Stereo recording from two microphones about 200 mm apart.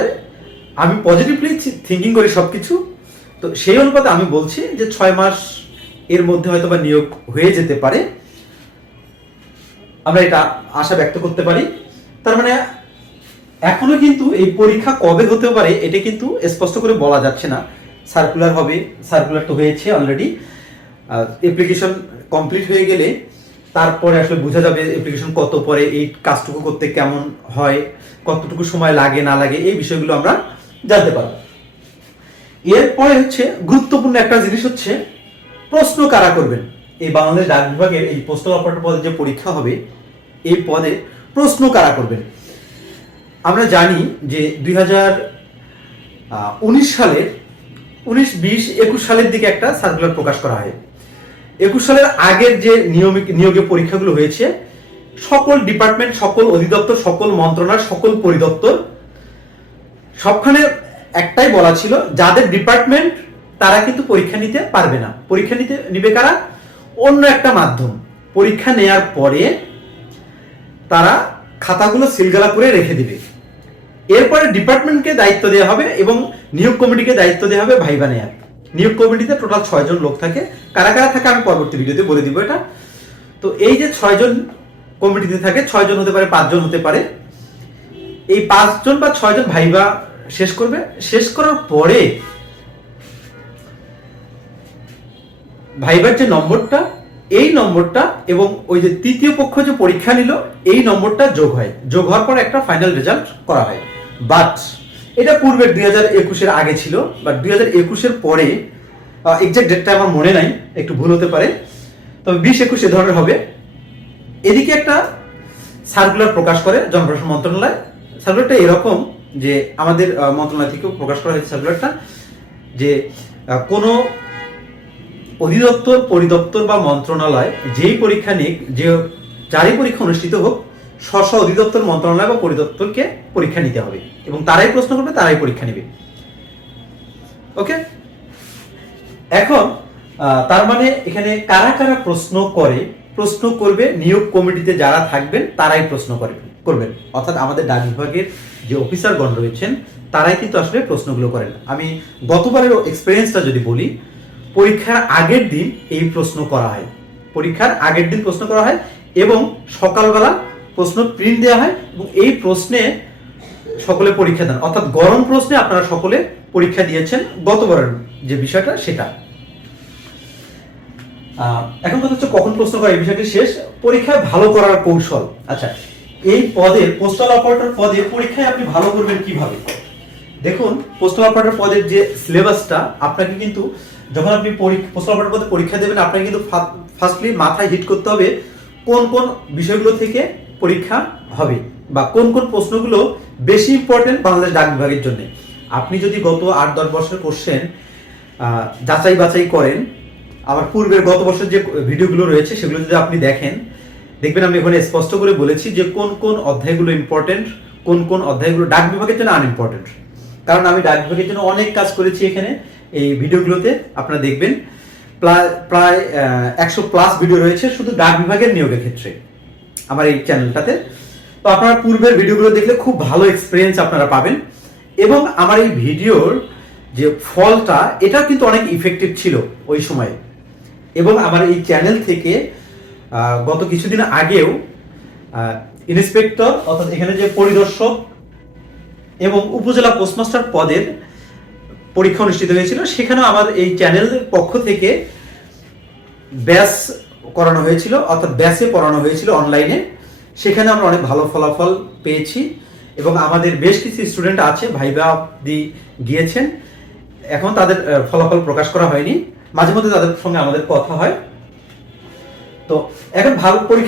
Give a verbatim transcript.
আমি positively thinking করি সব কিছু, তো সেই অনুপাতে আমি বলছি যে ছয় মাস এর মধ্যে হয়তো বা নিয়োগ হয়ে যেতে পারে, আমরা এটা আশা ব্যক্ত করতে পারি। তার মানে এখনো কিন্তু এই পরীক্ষা কবে হতে পারে এটা কিন্তু স্পষ্ট করে বলা যাচ্ছে না। সার্কুলার হবে, সার্কুলার তো হয়েছে অলরেডি, অ্যাপ্লিকেশন কমপ্লিট হয়ে গেলে তারপরে আসলে বোঝা যাবে অ্যাপ্লিকেশন কত পরে, এই কাজটুকু করতে কেমন হয়, কতটুকু সময় লাগে না লাগে, এই বিষয়গুলো আমরা জানতে পারবো। এরপরে হচ্ছে গুরুত্বপূর্ণ একটা জিনিস হচ্ছে প্রশ্ন কারা করবেন। এই বাংলাদেশ ডাক বিভাগের এই পোস্টাল অপারেটর পদে যে পরীক্ষা হবে এই পদে প্রশ্ন কারা করবেন। আমরা জানি যে দুই হাজার উনিশ সালের উনিশ বিশ একুশ সালের দিকে একটা সার্কুলার প্রকাশ করা হয়। একুশ সালের আগের যে নিয়মিক নিয়োগের পরীক্ষাগুলো হয়েছে সকল ডিপার্টমেন্ট, সকল অধিদপ্তর, সকল মন্ত্রণালয়, সকল পরিদপ্তর সবখানে একটাই বলা ছিল যাদের ডিপার্টমেন্ট তারা কিন্তু পরীক্ষা নিতে পারবে না। পরীক্ষা নিতে নিবে কারা? অন্য একটা মাধ্যম। পরীক্ষা নেয়ার পরে তারা খাতাগুলো সিলগালা করে রেখে দিবে, এরপরে ডিপার্টমেন্টকে দায়িত্ব দেওয়া হবে এবং নিয়োগ কমিটিকে দায়িত্ব দেওয়া হবে ভাইবা নেয়ার। নিয়োগ কমিটিতে টোটাল ছয় জন লোক থাকে, কারা কারা থাকে আমি পরবর্তী ভিডিওতে বলে দিব এটা। তো এই যে ছয় জন কমিটিতে থাকে, ছয় জন হতে পারে, পাঁচজন হতে পারে, এই পাঁচজন বা ছয় জন ভাইবা শেষ করবে। শেষ করার পরে ভাইবার যে নম্বরটা, এই নম্বরটা এবং ওই যে তৃতীয় পক্ষ যে পরীক্ষা নিল এই নম্বরটা যোগ হয়, যোগ হওয়ার পর একটা ফাইনাল রেজাল্ট করা হয়। বাট এটা পূর্বে দুই হাজার একুশের আগে ছিল, বাট দুই হাজার একুশের পরে এক্সাক্ট ডেটটা আমার মনে নাই, একটু ভুল হতে পারে, তবে বিশ একুশ এ ধরনের হবে। এদিকে একটা সার্কুলার প্রকাশ করে জনপ্রশাসন মন্ত্রণালয়। সার্কুলারটা এরকম যে আমাদের মন্ত্রণালয় থেকেও প্রকাশ করা হয়েছে সার্কুলারটা, যে কোনো অধিদপ্তর, পরিদপ্তর বা মন্ত্রণালয় যেই পরীক্ষা নিক, যে যারই পরীক্ষা অনুষ্ঠিত হোক, স্ব স্ব অধিদপ্তর, মন্ত্রণালয় বা পরিদপ্তরকে পরীক্ষা নিতে হবে এবং তারাই প্রশ্ন করবে, তারাই পরীক্ষা নেবে। ওকে, এখন তার মানে এখানে কারা কারা প্রশ্ন করে, প্রশ্ন করবে নিয়োগ কমিটিতে যারা থাকবেন তারাই প্রশ্ন করবেন করবেন অর্থাৎ আমাদের ডাক বিভাগের যে অফিসারগণ রয়েছেন তারাই কিন্তু আসলে প্রশ্নগুলো করেন। আমি গতবারের এক্সপিরিয়েন্সটা যদি বলি, পরীক্ষার আগের দিন এই প্রশ্ন করা হয়, পরীক্ষার আগের দিন প্রশ্ন করা হয় এবং সকালবেলা প্রশ্ন প্রিন্ট দেওয়া হয় এবং এই প্রশ্নে সকলে পরীক্ষা দেন, অর্থাৎ গরম প্রশ্নে আপনারা সকলে পরীক্ষা দিয়েছেন গতবারের যে বিষয়টা সেটা। এখন কথা হচ্ছে কখন প্রশ্ন করা, এই বিষয়টি শেষ। পরীক্ষায় ভালো করার কৌশল। আচ্ছা, এই পদের পোস্টাল অপারেটর পদে পরীক্ষায় আপনি ভালো করবেন কিভাবে? দেখুন, পোস্টাল অপারেটর পদের যে সিলেবাসটা আপনাকে কিন্তু যখন আপনি পোস্টাল অপারেটর পদে পরীক্ষা দেবেন আপনাকে কিন্তু ফার্স্টলি মাথায় হিট করতে হবে কোন কোন বিষয়গুলো থেকে পরীক্ষা হবে বা কোন কোন প্রশ্নগুলো বেশি ইম্পর্টেন্ট বাংলাদেশ ডাক বিভাগের জন্য। আপনি যদি গত আট দশ বছরের কোশ্চেন যাচাই বাছাই করেন, আবার পূর্বের গত বছর যে ভিডিওগুলো রয়েছে সেগুলো যদি আপনি দেখেন, দেখবেন আমি এখানে স্পষ্ট করে বলেছি যে কোন কোন অধ্যায়গুলো ইম্পর্টেন্ট, কোন কোন অধ্যায়গুলো ডাক বিভাগের জন্য আনইম্পর্টেন্ট। কারণ আমি ডাক বিভাগের জন্য অনেক কাজ করেছি এখানে, এই ভিডিওগুলোতে আপনারা দেখবেন প্রায় প্রায় একশো প্লাস ভিডিও রয়েছে শুধু ডাক বিভাগের নিয়োগের ক্ষেত্রে আমার এই চ্যানেলটাতে। তো আপনারা পূর্বের ভিডিওগুলো দেখলে খুব ভালো এক্সপিরিয়েন্স আপনারা পাবেন এবং আমার এই ভিডিওর যে ফলটা এটা কিন্তু অনেক ইফেক্টিভ ছিল ওই সময়ে। এবং আমার এই চ্যানেল থেকে গত কিছুদিন আগেও ইন্সপেক্টর অর্থাৎ এখানে যে পরিদর্শক এবং উপজেলা পোস্টমাস্টার পদের পরীক্ষা অনুষ্ঠিত হয়েছিল, সেখানেও আমার এই চ্যানেলের পক্ষ থেকে ব্যাচ করানো হয়েছিল, অর্থাৎ ব্যাচে পড়ানো হয়েছিল অনলাইনে। সেখানে আমরা অনেক ভালো ফলাফল পেয়েছি এবং আমাদের বেশ কিছু স্টুডেন্ট আছে ভাইবা অবধি গিয়েছেন, এখন তাদের ফলাফল প্রকাশ করা হয়নি, মাঝে মধ্যে তাদের সঙ্গে আমাদের কথা হয়। তো এখন ভালো পরীক্ষা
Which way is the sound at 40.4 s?
10° left (ahead or behind).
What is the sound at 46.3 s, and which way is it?
Speech, 20° left (ahead or behind).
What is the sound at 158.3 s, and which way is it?
Speech, 5° left (ahead or behind).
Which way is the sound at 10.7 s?
15° left (ahead or behind).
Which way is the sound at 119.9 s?
15° left (ahead or behind).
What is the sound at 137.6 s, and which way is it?
Speech, 5° left (ahead or behind).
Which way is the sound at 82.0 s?
20° left (ahead or behind).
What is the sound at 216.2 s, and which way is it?
Speech, 15° left (ahead or behind).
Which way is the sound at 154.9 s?
10° left (ahead or behind).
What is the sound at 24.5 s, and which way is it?
Speech, 10° left (ahead or behind).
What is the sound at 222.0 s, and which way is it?
Speech, 15° left (ahead or behind).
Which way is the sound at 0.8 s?
10° left (ahead or behind).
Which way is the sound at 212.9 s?
10° left (ahead or behind).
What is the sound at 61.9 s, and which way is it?
Speech, 15° left (ahead or behind).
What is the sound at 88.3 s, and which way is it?
A man's voice, 10° left (ahead or behind).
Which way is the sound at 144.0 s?
10° left (ahead or behind).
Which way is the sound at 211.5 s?
20° left (ahead or behind).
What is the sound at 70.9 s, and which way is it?
Speech, 5° left (ahead or behind).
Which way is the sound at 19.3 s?
Centre (ahead or behind).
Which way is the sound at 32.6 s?
Centre (ahead or behind).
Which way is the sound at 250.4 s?
15° left (ahead or behind).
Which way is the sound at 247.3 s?
20° left (ahead or behind).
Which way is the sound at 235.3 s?
10° left (ahead or behind).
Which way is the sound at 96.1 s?
5° left (ahead or behind).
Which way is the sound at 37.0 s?
15° left (ahead or behind).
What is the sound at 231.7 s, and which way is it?
Speech, 20° left (ahead or behind).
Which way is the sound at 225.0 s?
10° left (ahead or behind).